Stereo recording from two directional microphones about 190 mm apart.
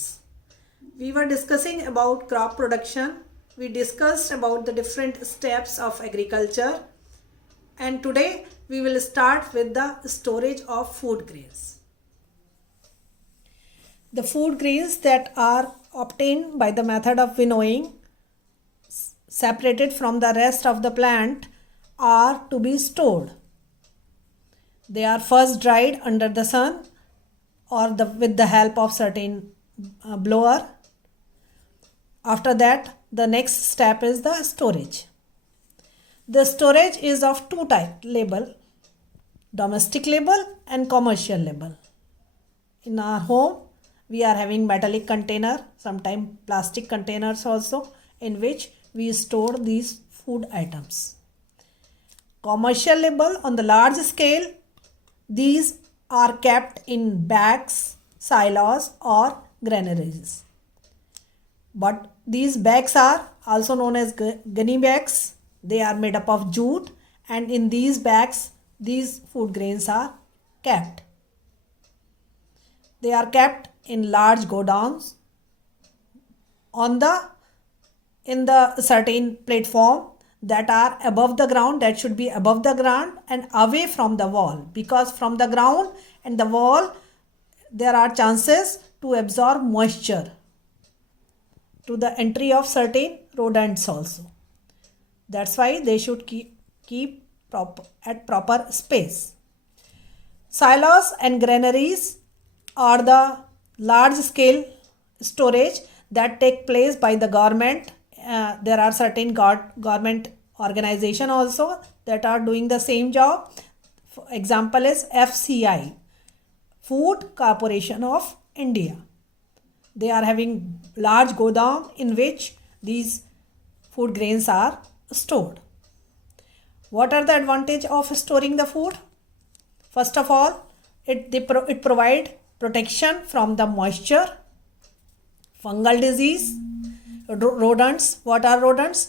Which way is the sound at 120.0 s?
30° left (ahead or behind).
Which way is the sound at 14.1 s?
30° left (ahead or behind).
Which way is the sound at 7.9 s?
Centre (ahead or behind).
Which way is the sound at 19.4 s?
30° left (ahead or behind).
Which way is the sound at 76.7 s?
30° left (ahead or behind).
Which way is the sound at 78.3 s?
30° left (ahead or behind).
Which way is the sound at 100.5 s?
30° left (ahead or behind).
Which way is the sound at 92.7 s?
30° left (ahead or behind).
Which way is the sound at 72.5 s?
30° left (ahead or behind).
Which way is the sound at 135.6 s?
30° left (ahead or behind).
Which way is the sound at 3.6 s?
5° right (ahead or behind).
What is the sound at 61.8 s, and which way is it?
Speech, 30° left (ahead or behind).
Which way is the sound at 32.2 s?
30° left (ahead or behind).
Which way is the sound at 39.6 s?
30° left (ahead or behind).